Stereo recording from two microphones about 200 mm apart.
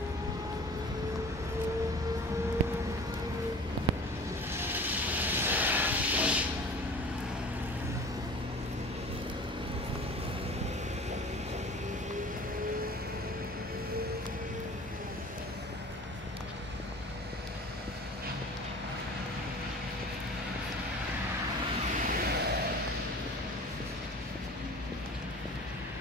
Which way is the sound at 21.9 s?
45° right (ahead or behind).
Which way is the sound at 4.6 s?
10° right (ahead or behind).